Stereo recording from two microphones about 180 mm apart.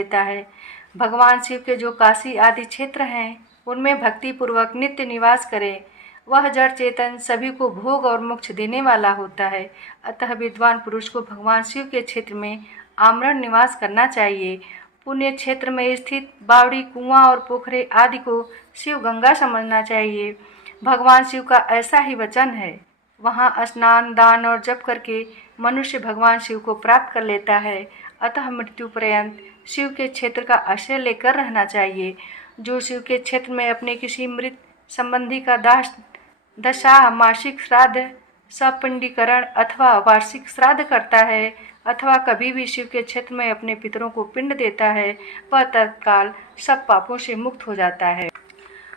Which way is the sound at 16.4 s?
30° left (ahead or behind).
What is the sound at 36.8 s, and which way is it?
A woman's voice, 35° left (ahead or behind).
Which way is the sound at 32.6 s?
35° left (ahead or behind).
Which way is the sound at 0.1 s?
35° left (ahead or behind).